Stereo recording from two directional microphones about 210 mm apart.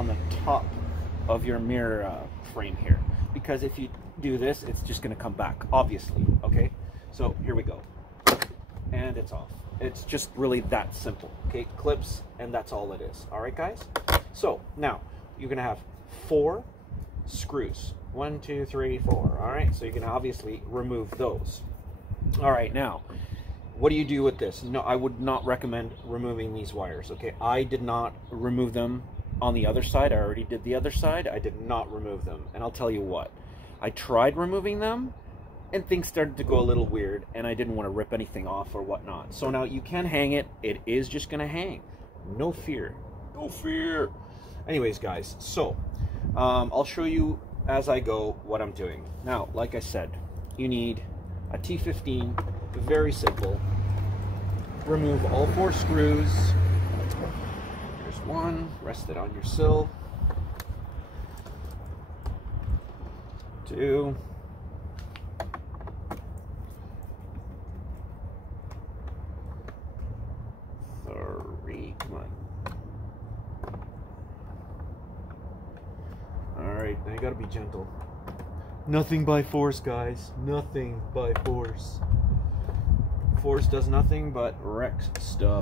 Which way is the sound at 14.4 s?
5° left (ahead or behind).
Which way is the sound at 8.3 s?
15° right (ahead or behind).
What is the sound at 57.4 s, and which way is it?
Vehicle, 40° left (ahead or behind).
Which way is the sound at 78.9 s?
5° left (ahead or behind).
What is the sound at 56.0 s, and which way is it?
Speech, 55° left (ahead or behind).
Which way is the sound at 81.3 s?
15° right (ahead or behind).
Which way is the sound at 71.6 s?
5° left (ahead or behind).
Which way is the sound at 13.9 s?
15° right (ahead or behind).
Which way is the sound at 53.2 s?
15° right (ahead or behind).